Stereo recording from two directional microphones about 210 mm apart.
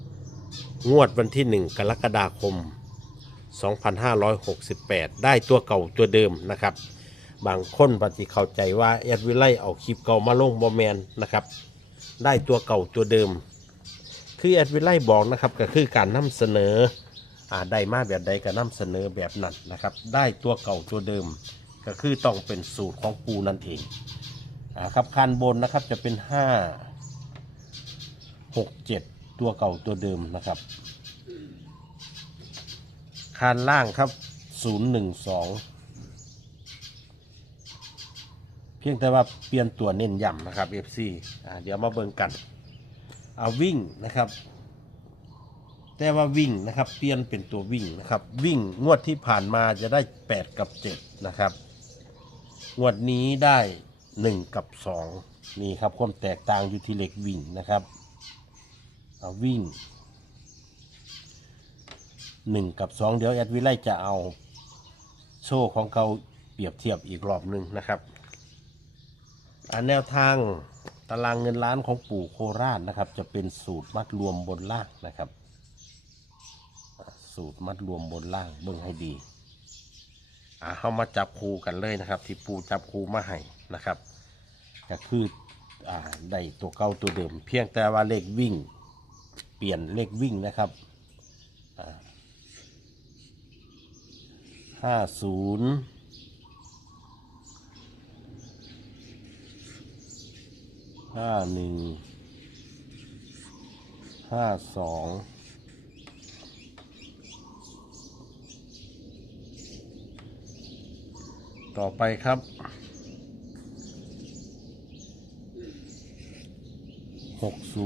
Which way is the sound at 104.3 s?
25° right (ahead or behind).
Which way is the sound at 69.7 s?
30° left (ahead or behind).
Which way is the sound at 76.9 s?
30° right (ahead or behind).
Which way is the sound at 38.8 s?
30° right (ahead or behind).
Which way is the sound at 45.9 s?
35° left (ahead or behind).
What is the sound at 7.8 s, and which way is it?
Speech, 15° left (ahead or behind).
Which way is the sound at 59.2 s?
30° right (ahead or behind).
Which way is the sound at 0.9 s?
Centre (ahead or behind).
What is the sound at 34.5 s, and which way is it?
Speech, 30° right (ahead or behind).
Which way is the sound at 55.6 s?
30° right (ahead or behind).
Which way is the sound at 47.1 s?
35° left (ahead or behind).